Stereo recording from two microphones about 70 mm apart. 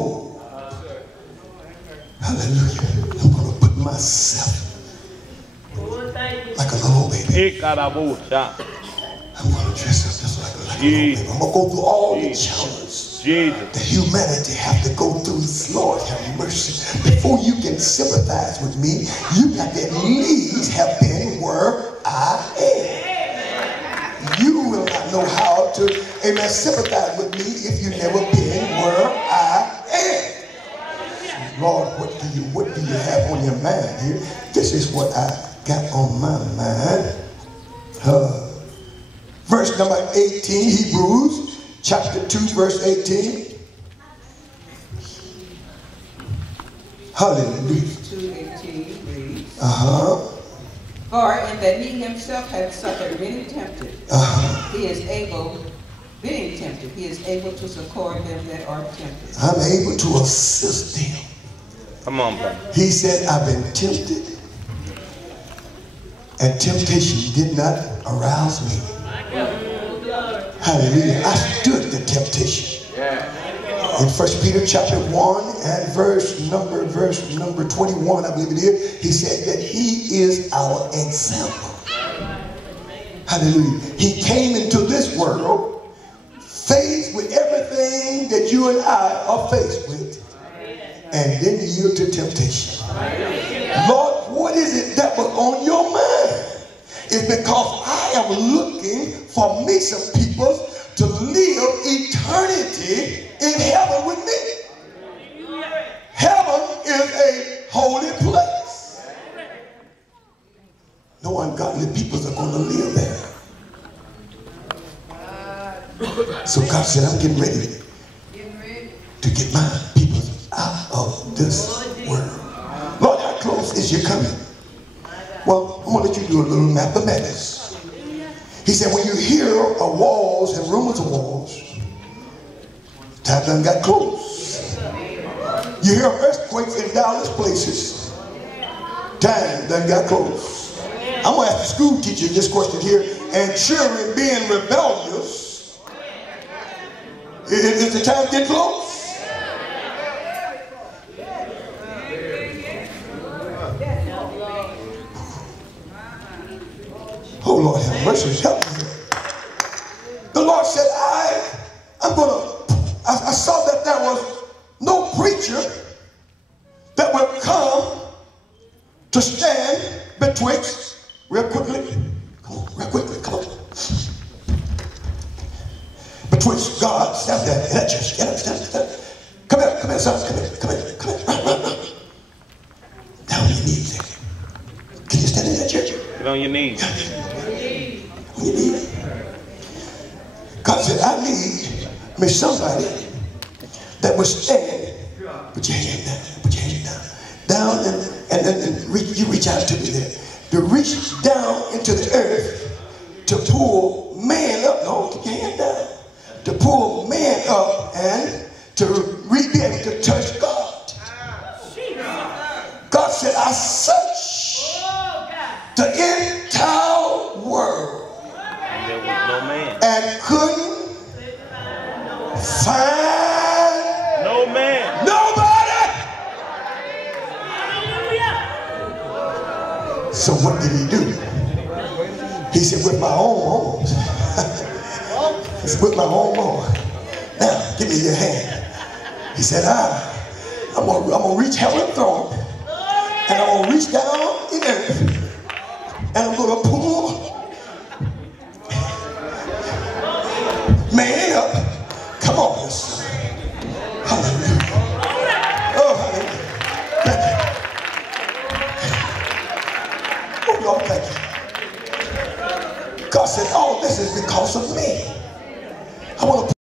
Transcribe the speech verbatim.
Hallelujah. I'm going to put myself like a little baby. I'm going to dress up just like a, like a little baby. I'm going to go through all the challenges that humanity have to go through. Lord, have mercy. Before you can sympathize with me, you got to at least have been where I am. You will not know how to, amen, sympathize with me if you've never been where I am. Lord, what do you what do you have on your mind here? This is what I got on my mind. Uh, verse number eighteen, Hebrews chapter two, verse eighteen. Hallelujah. two eighteen reads. Uh-huh. For in that he himself hath suffered being tempted, uh-huh. he is able, being tempted, he is able to succor them that are tempted. I'm able to assist them. Come on, brother. He said, I've been tempted, and temptation did not arouse me. Hallelujah. I stood the temptation. In First Peter chapter one and verse number verse number twenty-one, I believe it is, he said that he is our example. Hallelujah. He came into this world faced with everything that you and I are faced with, and then yield to temptation. Lord, what is it that was on your mind? It's because I am looking for me some people to live eternity in heaven with me. Heaven is a holy place. No ungodly people are going to live there. So God said, I'm getting ready to get my people out of this world. Lord, how close is your coming? Well, I'm going to let you do a little mathematics. He said, when you hear of walls and rumors of walls, time done got close. You hear of earthquakes in Dallas places, time done got close. I'm going to ask the school teacher this question here. And children being rebellious, is the time get close? Oh, Lord, have mercy. Help me. The Lord said, I, I'm going to, I, I saw that there was no preacher that would come to stand betwixt, real quickly, come on, real quickly, come on, betwixt God, stand there, and that church, stand up, stand up, stand up. Come here, come here, son, come here, come here, come here, run, run, run. Down on your knees. Can you stand in that church? Get on your knees. On your knees. God said, I need me somebody that will stand. Put your hand down. Put your hand down. Down and, and then and reach, you reach out to me there. To reach down into the earth to pull man up. No, keep your hand down. To pull man up and to be able to touch God. God said, I searched the entire world and, no man. and couldn't find no man. Nobody. So what did he do? He said, with my own arms. With my own arms. Now, give me your hand. He said, I, I'm going to I'm gonna reach heaven's throne, and I'm going to reach down in earth, and I'm going to pull man up. Come on, son. Hallelujah. Oh, hallelujah. Thank you. Oh, Lord, thank you. God said, all this is because of me. I want to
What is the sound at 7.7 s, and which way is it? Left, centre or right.
A man's voice, centre.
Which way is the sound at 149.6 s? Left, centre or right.
Centre.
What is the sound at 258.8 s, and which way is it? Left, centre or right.
Music, centre.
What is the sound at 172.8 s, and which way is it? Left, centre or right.
Dog, centre.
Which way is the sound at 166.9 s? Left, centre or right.
Centre.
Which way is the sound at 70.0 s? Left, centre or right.
Centre.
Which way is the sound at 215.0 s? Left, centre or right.
Left.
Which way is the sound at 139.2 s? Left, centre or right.
Centre.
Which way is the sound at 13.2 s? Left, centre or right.
Centre.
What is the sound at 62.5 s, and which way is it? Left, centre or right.
Speech, centre.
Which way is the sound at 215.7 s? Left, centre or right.
Centre.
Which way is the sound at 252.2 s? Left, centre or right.
Centre.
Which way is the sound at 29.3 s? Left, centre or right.
Centre.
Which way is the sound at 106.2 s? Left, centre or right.
Centre.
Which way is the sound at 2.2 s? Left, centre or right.
Centre.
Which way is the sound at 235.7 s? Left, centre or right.
Centre.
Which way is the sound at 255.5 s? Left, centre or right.
Centre.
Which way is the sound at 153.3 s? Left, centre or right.
Left.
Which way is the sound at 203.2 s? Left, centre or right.
Centre.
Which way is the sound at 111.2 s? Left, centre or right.
Centre.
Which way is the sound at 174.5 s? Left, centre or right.
Centre.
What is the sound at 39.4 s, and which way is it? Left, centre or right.
Speech, centre.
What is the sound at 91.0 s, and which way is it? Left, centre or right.
A man's voice, centre.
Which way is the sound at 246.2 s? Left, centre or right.
Centre.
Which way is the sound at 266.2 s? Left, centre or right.
Centre.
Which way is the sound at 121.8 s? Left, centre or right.
Centre.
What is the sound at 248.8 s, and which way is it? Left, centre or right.
Music, centre.